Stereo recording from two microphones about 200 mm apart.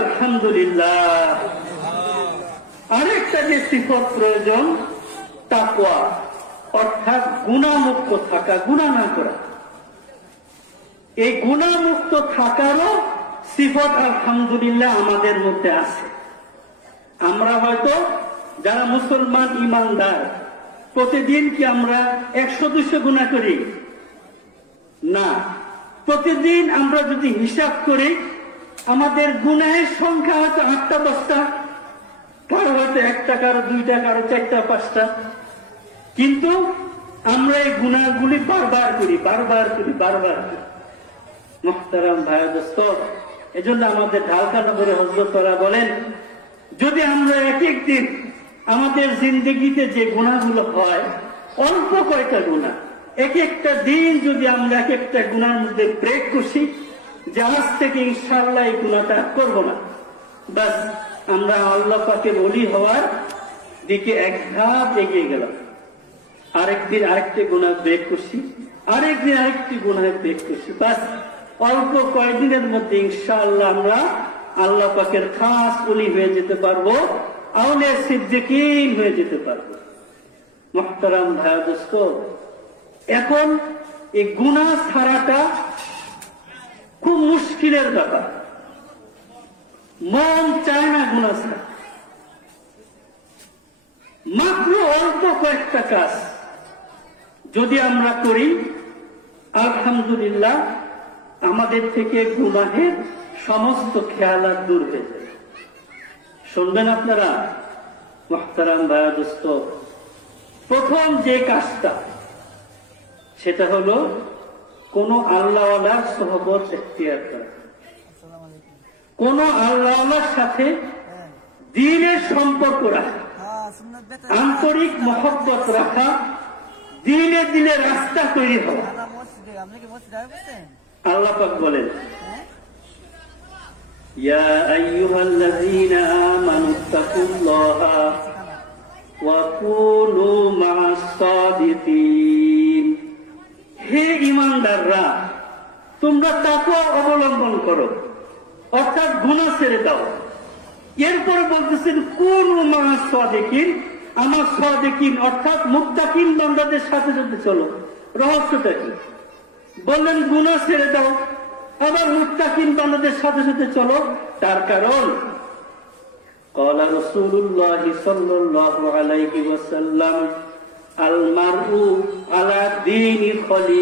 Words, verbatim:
আলহামদুলিল্লাহ। আরেকটা যে সিফত প্রয়োজন, তাকওয়া, অর্থাৎ গুনাহমুক্ত থাকা, গুনাহ না করা। এই গুনাহমুক্ত থাকারও সিফত আলহামদুলিল্লাহ আমাদের মধ্যে আছে। আমরা হয়তো যারা মুসলমান ইমানদার, প্রতিদিন কি আমরা একশো দুশো গুনাহ করি? না। প্রতিদিন আমরা যদি হিসাব করি, আমাদের গুনাহের সংখ্যা হয়তো আটটা দশটা, কারো হয়তো একটা, কারো দুইটা, কারো চারটা পাঁচটা। কিন্তু আমরা এই গুনাহগুলি বারবার করি, বারবার করি, বারবার করি। মুহতারাম ভাই দোস্ত, এজন্য আমাদের ঢালকা নগরে হযরতরা বলেন, যদি আমরা এক একদিন আমাদের জিন্দগিতে যে গুনাহগুলো হয়, অল্প কয়টা গুনাহ, এক একটা দিন যদি আমরা এক একটা গুনার মধ্যে ব্রেক করছি, যে আজ থেকে ইনশাআল্লাহ এই গুনাহটা করব না, বাস আমরা আল্লাহ পাকের ওলি হওয়ার দিকে এক ধাপ এগিয়ে গেলাম। আরেকদিন আরেকটি গুনাহ ব্রেক করছি, আরেকদিন আরেকটি গুনাহ ব্রেক করছি, বাস অল্প কয়েকদিনের মধ্যে ইনশাআল্লাহ আমরা আল্লাহ পাকের খাস ওলি হয়ে যেতে পারবো, আউলিয়া সিদ্দিকিন হয়ে যেতে পারবো। মুহতারাম ভাই দোস্ত, এখন এই গুনাহ ছাড়াটা খুব মুশকিলের ব্যাপার। মন চায় না গুনাহ ছাড়া। মাত্র অল্প কয়েকটা কাজ যদি আমরা করি, আলহামদুলিল্লাহ আমাদের থেকে গুনাহের সমস্ত খেয়ালাত দূর হয়ে যাবে। শুনবেন আপনারা মুহতারাম ভাই দোস্ত, প্রথম যে কাজটা, সেটা হলো কোন আল্লাহওয়ালার সোহবত এখতিয়ার করা, কোন আল্লাহওয়ালার সাথে দ্বীনের সম্পর্ক রাখা, আন্তরিক মহব্বত রাখা, দিনে দিনে রাস্তা তৈরি হওয়া। আল্লাহ পাক বলেন, ইয়া আইয়ুহাল্লাযীনা আমানুত্তাকুল্লাহা ওয়া কুনু মা'আস সাদিকিন। হে ঈমানদাররা, তোমরা তাকওয়া অবলম্বন করো, অর্থাৎ গুনাহ ছেড়ে দাও। এরপরে বলতেছেন কুনু মা'আস সাদিকিন, আমার সাদিকিন অর্থাৎ মুত্তাকিন বান্দাদের সাথে সাথে চলো। রহস্যটা কি? বললেন গুনাহ ছেড়ে দাও, আবার মুত্তাকিন বান্দাদের সাথে সাথে চলো। তার কারণ ক্বালা রাসূলুল্লাহ সাল্লাল্লাহু আলাইহি ওয়াসাল্লাম, আল মারউ আলা দীনি খলিল।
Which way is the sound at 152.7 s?
40° left (ahead or behind).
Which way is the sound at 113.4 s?
35° left (ahead or behind).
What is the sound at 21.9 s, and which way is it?
A man's voice, 35° left (ahead or behind).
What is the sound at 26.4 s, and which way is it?
A man's voice, 40° left (ahead or behind).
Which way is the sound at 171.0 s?
35° left (ahead or behind).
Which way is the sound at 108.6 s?
40° left (ahead or behind).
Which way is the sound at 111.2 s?
40° left (ahead or behind).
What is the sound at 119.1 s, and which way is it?
A man's voice, 40° left (ahead or behind).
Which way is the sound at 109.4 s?
35° left (ahead or behind).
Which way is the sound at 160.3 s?
40° left (ahead or behind).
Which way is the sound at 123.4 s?
15° right (ahead or behind).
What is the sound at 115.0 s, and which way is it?
A man's voice, 40° left (ahead or behind).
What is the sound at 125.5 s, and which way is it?
A man's voice, 40° left (ahead or behind).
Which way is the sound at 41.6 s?
40° left (ahead or behind).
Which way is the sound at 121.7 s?
40° left (ahead or behind).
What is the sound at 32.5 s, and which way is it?
A man's voice, 35° left (ahead or behind).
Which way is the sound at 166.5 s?
35° left (ahead or behind).